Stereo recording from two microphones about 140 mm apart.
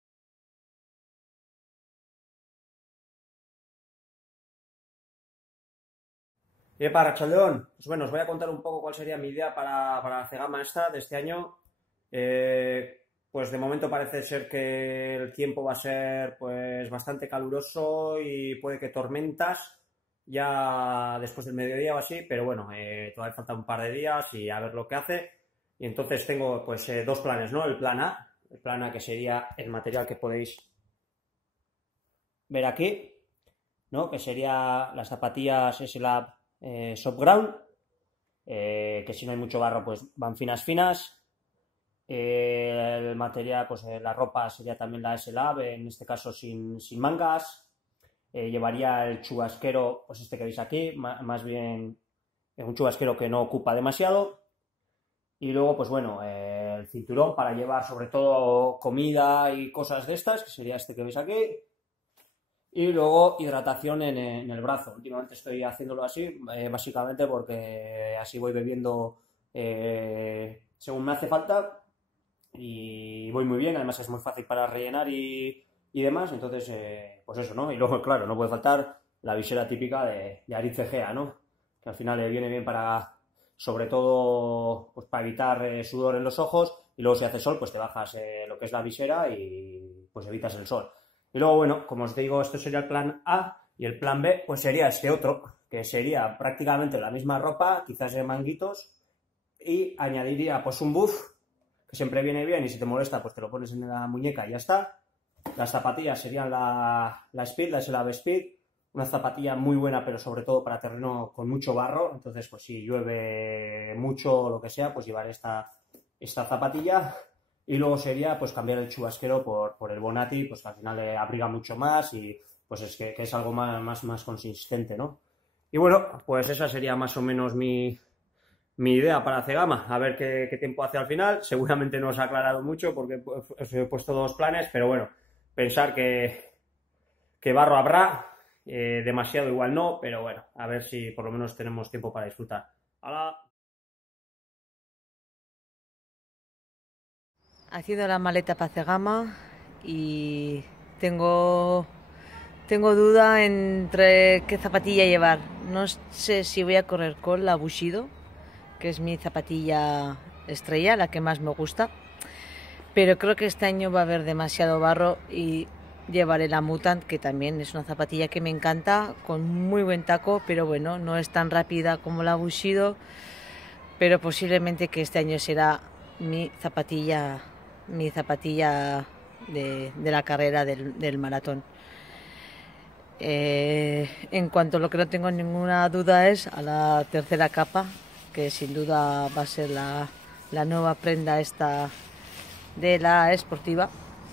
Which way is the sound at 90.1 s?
25° left (ahead or behind).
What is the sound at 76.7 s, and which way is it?
A man's voice, 35° left (ahead or behind).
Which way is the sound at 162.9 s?
5° right (ahead or behind).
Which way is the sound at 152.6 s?
Centre (ahead or behind).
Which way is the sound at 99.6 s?
40° left (ahead or behind).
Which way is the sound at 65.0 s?
40° left (ahead or behind).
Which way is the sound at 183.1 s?
5° right (ahead or behind).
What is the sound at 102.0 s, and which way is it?
Speech, 20° left (ahead or behind).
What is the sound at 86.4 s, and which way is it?
Speech, 35° left (ahead or behind).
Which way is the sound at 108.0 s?
35° left (ahead or behind).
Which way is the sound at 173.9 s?
Centre (ahead or behind).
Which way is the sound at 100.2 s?
25° left (ahead or behind).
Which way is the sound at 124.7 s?
35° left (ahead or behind).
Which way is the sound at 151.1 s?
Centre (ahead or behind).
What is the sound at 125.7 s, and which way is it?
Speech, 15° left (ahead or behind).